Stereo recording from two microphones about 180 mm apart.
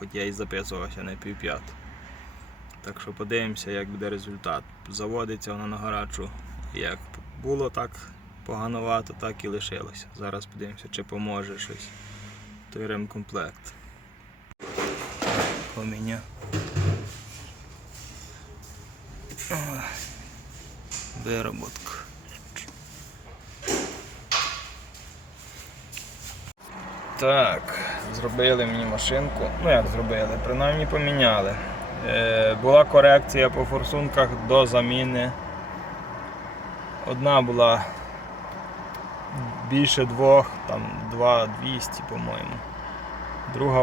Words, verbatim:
хоч я і записувався на пів п'яту. Так що подивимося, як буде результат. Заводиться вона на гарячу, як було так погановато, так і лишилося. Зараз подивимося, чи поможе щось той ремкомплект. Поміняв. Вироботка. Так, зробили мені машинку. Ну як зробили, принаймні поміняли. Е, була корекція по форсунках до заміни. Одна була більше двох, там два двісті, по-моєму. Друга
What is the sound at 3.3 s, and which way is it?
Speech, centre (ahead or behind).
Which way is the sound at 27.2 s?
10° right (ahead or behind).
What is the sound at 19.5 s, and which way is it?
Speech, 10° right (ahead or behind).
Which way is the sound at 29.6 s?
10° right (ahead or behind).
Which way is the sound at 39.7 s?
15° right (ahead or behind).